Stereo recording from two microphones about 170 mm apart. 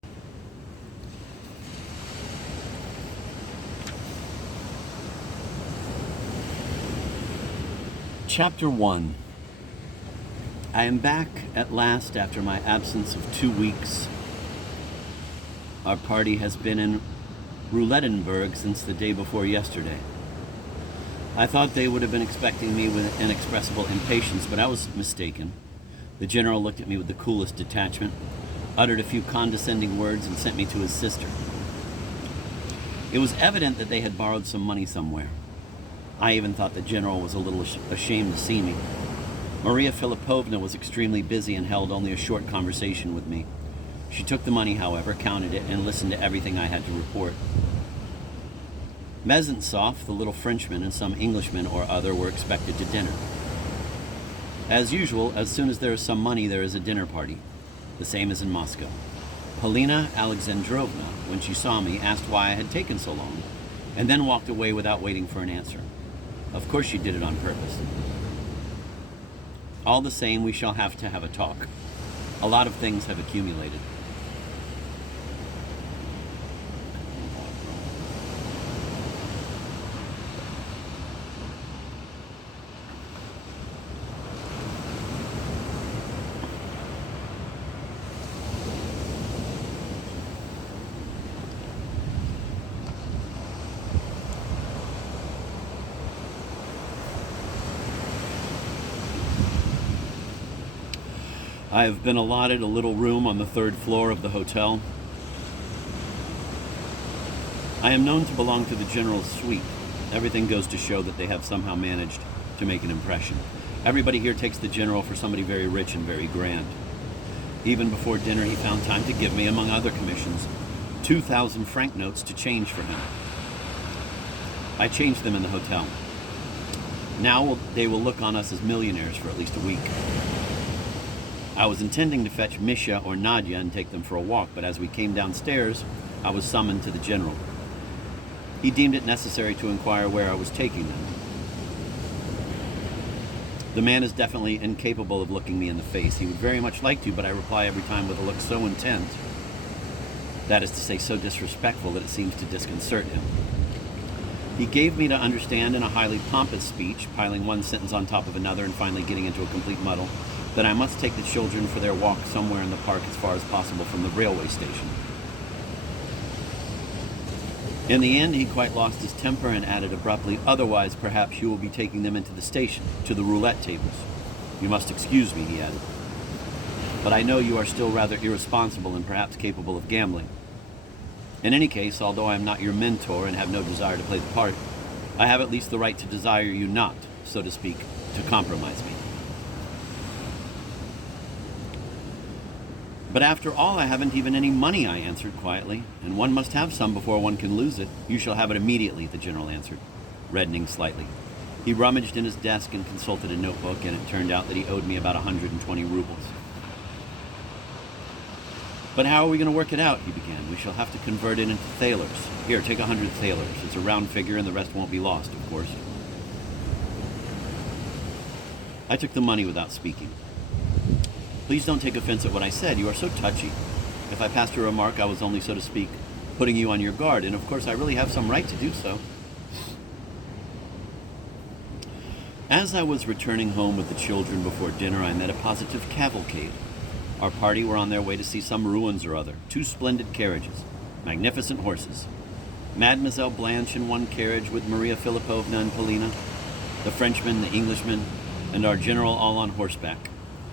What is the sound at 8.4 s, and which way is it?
Speech, 40° right (ahead or behind).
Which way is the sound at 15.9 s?
45° right (ahead or behind).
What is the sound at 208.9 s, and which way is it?
Speech, 50° right (ahead or behind).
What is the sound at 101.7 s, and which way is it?
A man's voice, 50° right (ahead or behind).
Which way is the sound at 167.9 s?
50° right (ahead or behind).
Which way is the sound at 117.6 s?
50° right (ahead or behind).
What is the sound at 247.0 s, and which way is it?
Speech, 50° right (ahead or behind).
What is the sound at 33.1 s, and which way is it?
Speech, 50° right (ahead or behind).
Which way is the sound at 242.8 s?
50° right (ahead or behind).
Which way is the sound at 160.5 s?
50° right (ahead or behind).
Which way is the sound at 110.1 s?
50° right (ahead or behind).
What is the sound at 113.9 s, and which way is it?
Speech, 50° right (ahead or behind).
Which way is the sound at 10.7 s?
50° right (ahead or behind).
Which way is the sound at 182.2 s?
50° right (ahead or behind).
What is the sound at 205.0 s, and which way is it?
Speech, 50° right (ahead or behind).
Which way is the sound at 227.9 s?
50° right (ahead or behind).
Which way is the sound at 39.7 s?
50° right (ahead or behind).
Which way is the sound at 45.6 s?
50° right (ahead or behind).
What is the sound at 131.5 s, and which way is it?
Speech, 50° right (ahead or behind).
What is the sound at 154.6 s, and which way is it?
Speech, 50° right (ahead or behind).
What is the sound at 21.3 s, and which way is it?
Speech, 50° right (ahead or behind).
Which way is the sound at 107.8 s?
50° right (ahead or behind).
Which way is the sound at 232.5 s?
50° right (ahead or behind).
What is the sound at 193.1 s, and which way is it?
Speech, 50° right (ahead or behind).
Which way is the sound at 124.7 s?
50° right (ahead or behind).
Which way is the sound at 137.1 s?
50° right (ahead or behind).